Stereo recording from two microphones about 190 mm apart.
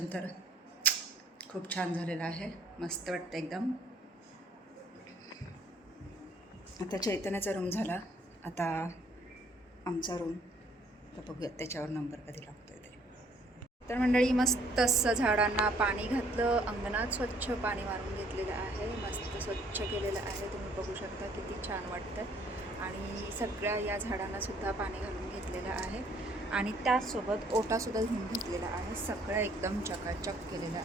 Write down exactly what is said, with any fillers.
नंतर खूप छान झालेला आहे, मस्त वाटतं एकदम. आता चैतन्याचा रूम झाला, आता आमचा रूम तर बघूयात त्याच्यावर नंबर कधी लागतो ते. तर मंडळी मस्त असं झाडांना पाणी घातलं, अंगणात स्वच्छ पाणी मारून घेतलेलं आहे, मस्त स्वच्छ केलेलं आहे. तुम्ही बघू शकता किती छान वाटतं. आणि सगळ्या या झाडांनासुद्धा पाणी घालून घेतलेलं आहे आणि त्याचसोबत ओटासुद्धा घेऊन घेतलेला आहे. सगळं एकदम चकाचक केलेलं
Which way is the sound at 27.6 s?
15° right (ahead or behind).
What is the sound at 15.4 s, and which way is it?
A woman's voice, 5° right (ahead or behind).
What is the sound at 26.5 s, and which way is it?
A woman's voice, 5° right (ahead or behind).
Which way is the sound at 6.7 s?
20° left (ahead or behind).